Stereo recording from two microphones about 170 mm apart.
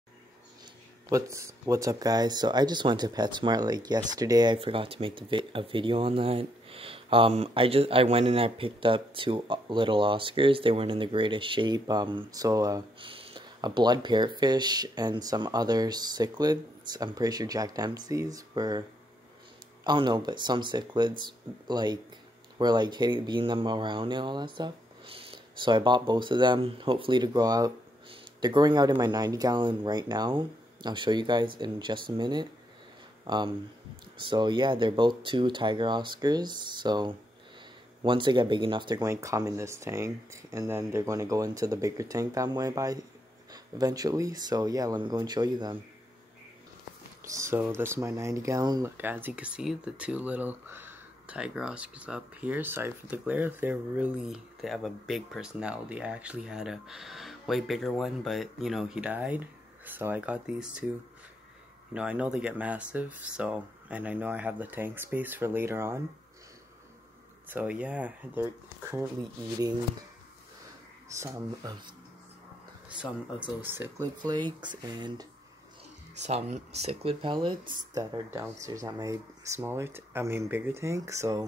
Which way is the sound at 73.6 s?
15° right (ahead or behind).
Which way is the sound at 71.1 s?
20° right (ahead or behind).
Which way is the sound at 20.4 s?
25° right (ahead or behind).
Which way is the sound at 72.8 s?
5° right (ahead or behind).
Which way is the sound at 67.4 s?
10° right (ahead or behind).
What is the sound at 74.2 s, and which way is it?
Speech, 25° right (ahead or behind).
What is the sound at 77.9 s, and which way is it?
Speech, 20° right (ahead or behind).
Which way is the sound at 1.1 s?
20° right (ahead or behind).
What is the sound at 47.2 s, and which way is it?
Speech, 15° right (ahead or behind).